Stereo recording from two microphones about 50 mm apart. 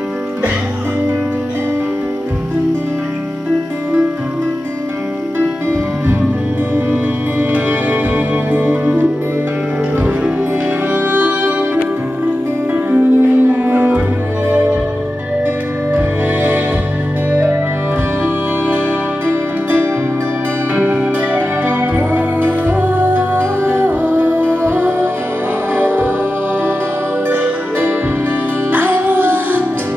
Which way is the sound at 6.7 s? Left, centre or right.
Right.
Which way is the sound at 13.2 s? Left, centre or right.
Right.